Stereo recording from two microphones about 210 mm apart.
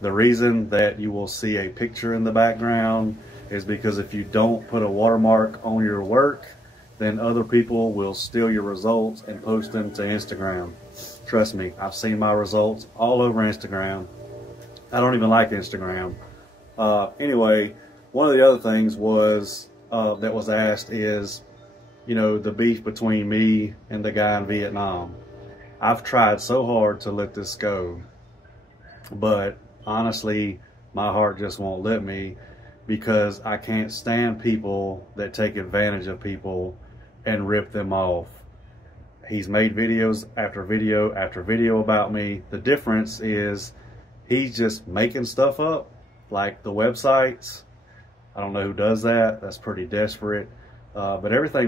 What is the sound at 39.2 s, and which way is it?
Speech, 15° left (ahead or behind).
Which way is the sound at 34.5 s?
20° left (ahead or behind).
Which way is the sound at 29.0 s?
15° left (ahead or behind).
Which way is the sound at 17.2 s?
15° left (ahead or behind).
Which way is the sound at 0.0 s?
15° left (ahead or behind).